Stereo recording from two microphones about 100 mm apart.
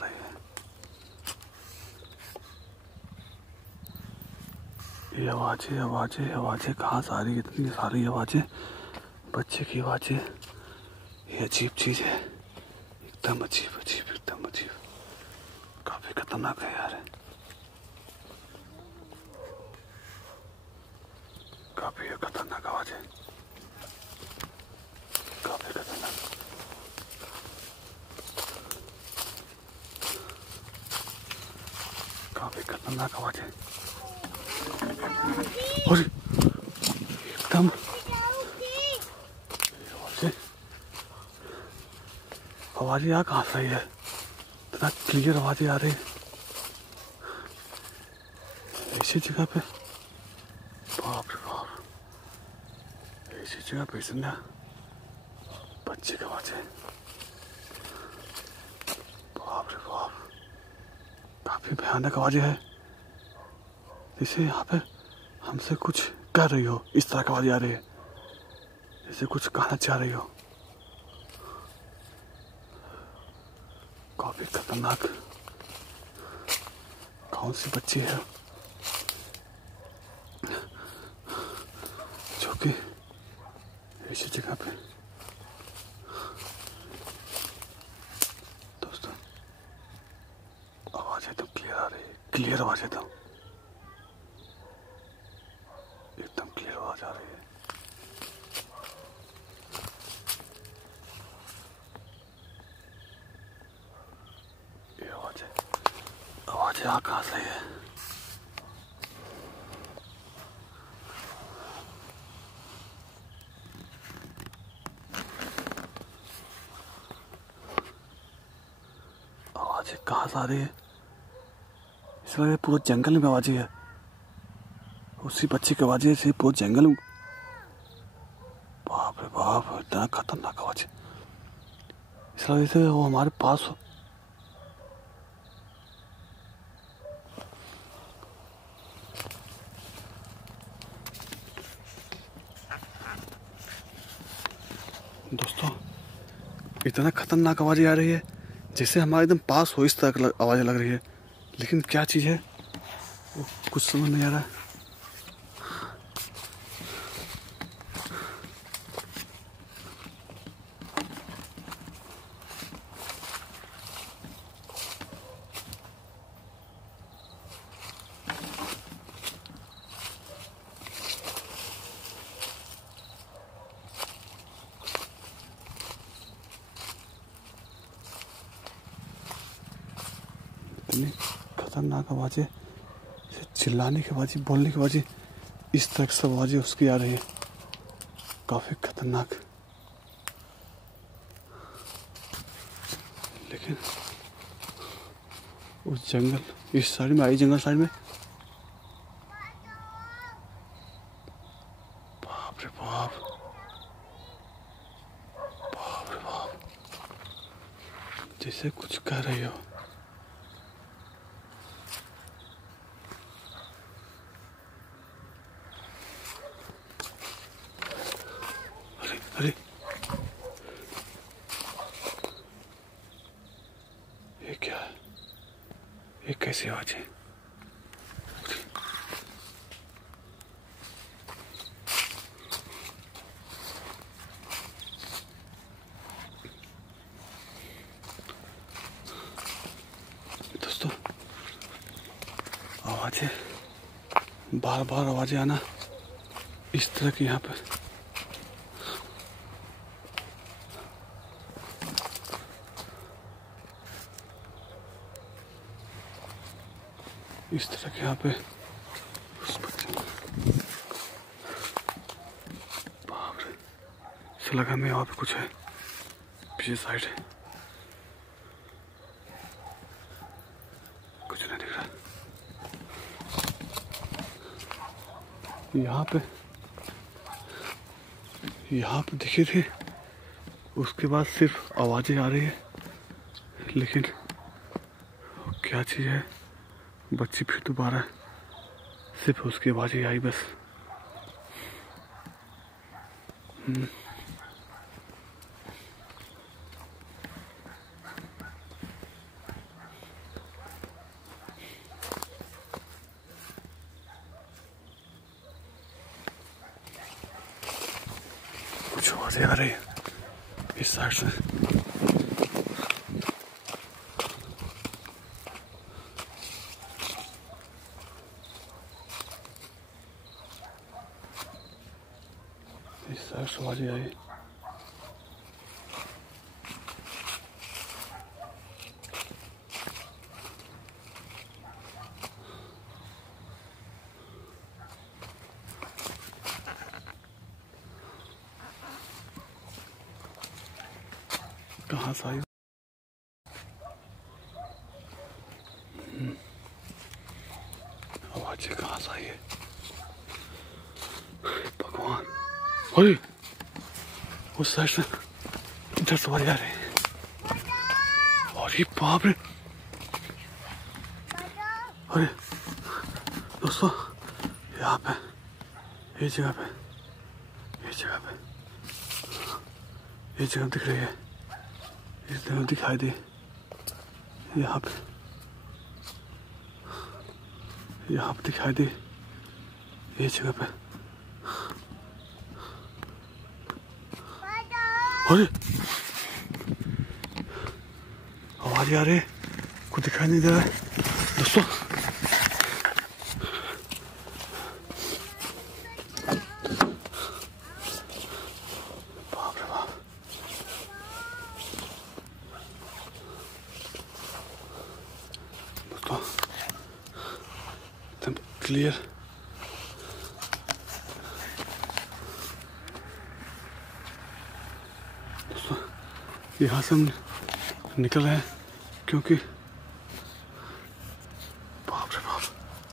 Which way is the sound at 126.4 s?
35° right (ahead or behind).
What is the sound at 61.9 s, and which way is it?
Speech, 35° right (ahead or behind).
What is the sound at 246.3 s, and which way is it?
Speech, 10° left (ahead or behind).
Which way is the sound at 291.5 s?
15° left (ahead or behind).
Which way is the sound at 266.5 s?
Centre (ahead or behind).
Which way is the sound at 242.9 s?
20° left (ahead or behind).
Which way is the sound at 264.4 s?
15° left (ahead or behind).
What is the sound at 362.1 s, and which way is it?
Speech, 20° right (ahead or behind).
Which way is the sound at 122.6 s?
20° right (ahead or behind).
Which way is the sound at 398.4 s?
60° right (ahead or behind).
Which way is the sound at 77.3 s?
35° right (ahead or behind).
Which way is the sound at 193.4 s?
5° right (ahead or behind).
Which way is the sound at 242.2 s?
Centre (ahead or behind).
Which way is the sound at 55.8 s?
30° right (ahead or behind).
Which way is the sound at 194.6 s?
10° right (ahead or behind).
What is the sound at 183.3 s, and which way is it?
Speech, 25° right (ahead or behind).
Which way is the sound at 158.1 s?
45° right (ahead or behind).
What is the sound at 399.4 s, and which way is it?
Dog, 35° right (ahead or behind).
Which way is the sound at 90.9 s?
40° right (ahead or behind).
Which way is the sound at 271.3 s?
20° left (ahead or behind).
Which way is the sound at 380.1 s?
55° right (ahead or behind).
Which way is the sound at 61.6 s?
55° right (ahead or behind).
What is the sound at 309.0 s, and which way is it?
Speech, 30° left (ahead or behind).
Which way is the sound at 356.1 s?
20° left (ahead or behind).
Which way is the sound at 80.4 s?
45° right (ahead or behind).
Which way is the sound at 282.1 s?
15° right (ahead or behind).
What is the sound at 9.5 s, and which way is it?
Speech, 45° left (ahead or behind).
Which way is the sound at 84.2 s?
40° right (ahead or behind).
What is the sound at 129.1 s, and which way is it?
Whispering, 45° right (ahead or behind).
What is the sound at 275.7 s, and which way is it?
Speech, 15° right (ahead or behind).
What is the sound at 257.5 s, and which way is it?
Speech, centre (ahead or behind).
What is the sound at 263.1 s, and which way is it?
Whispering, 15° right (ahead or behind).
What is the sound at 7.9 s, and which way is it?
Speech, 5° right (ahead or behind).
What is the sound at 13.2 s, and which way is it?
Whispering, 65° right (ahead or behind).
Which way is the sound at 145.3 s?
15° left (ahead or behind).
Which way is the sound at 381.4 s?
10° right (ahead or behind).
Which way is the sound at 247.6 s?
Centre (ahead or behind).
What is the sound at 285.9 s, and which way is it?
Speech, 15° left (ahead or behind).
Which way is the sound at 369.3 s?
5° right (ahead or behind).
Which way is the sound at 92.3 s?
35° right (ahead or behind).